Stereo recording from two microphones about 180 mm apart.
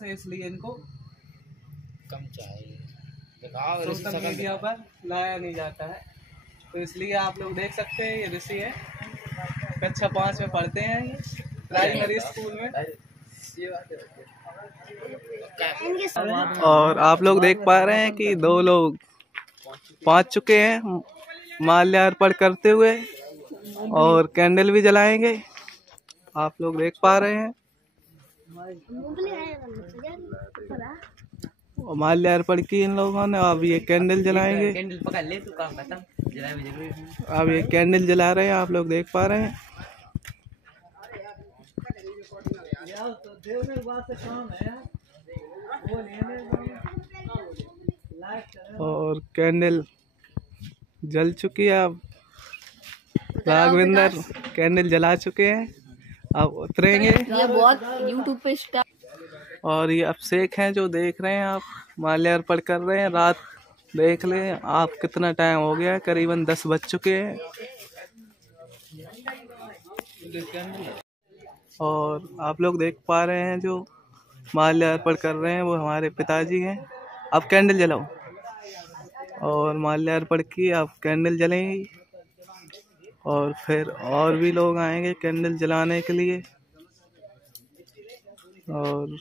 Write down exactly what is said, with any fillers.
है, इसलिए इनको कम चाहिए। सोशल मीडिया पर लाया नहीं जाता है, तो इसलिए आप लोग देख सकते हैं ये ऋषि है, कक्षा पाँच में पढ़ते हैं ये प्राइमरी स्कूल में। और आप लोग देख पा रहे हैं कि दो लोग पहुंच चुके हैं माल्यार्पण करते हुए और कैंडल भी जलाएंगे, आप लोग देख पा रहे हैं। माल्यार्पण की इन लोगों ने, अब ये कैंडल जलाएंगे। कैंडल पकड़ ले तो काम खत्म, अब ये कैंडल जला रहे हैं, आप लोग देख पा रहे हैं। और कैंडल जल चुकी है, अब राघवेंद्र कैंडल जला चुके हैं, अब उतरेंगे। ये बहुत यूट्यूब पे स्टार। और ये अभिषेक हैं जो देख रहे हैं आप, माल्यार्पण कर रहे हैं। रात देख लें आप कितना टाइम हो गया है, करीबन दस बज चुके हैं। और आप लोग देख पा रहे हैं जो माल्यार्पण कर रहे हैं वो हमारे पिताजी हैं। अब कैंडल जलाओ, और माल्यार्पण की अब कैंडल जलेंगी, और फिर और भी लोग आएंगे कैंडल जलाने के लिए। और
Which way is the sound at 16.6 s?
5° right (ahead or behind).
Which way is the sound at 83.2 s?
Centre (ahead or behind).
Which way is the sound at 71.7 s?
Centre (ahead or behind).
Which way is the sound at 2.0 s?
45° right (ahead or behind).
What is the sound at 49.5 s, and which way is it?
A woman's voice, 35° right (ahead or behind).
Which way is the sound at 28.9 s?
40° right (ahead or behind).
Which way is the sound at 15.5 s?
40° right (ahead or behind).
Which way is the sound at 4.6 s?
20° right (ahead or behind).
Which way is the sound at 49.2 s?
20° right (ahead or behind).